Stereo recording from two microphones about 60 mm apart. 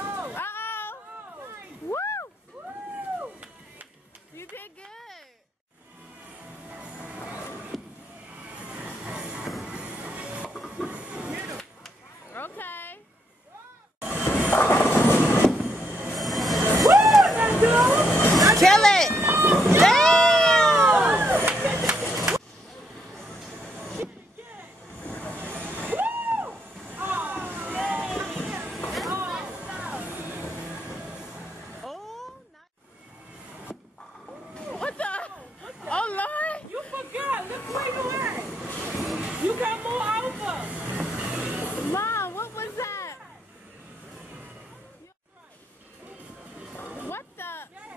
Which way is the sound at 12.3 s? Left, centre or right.
Left.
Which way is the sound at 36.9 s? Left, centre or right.
Right.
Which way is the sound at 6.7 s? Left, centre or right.
Centre.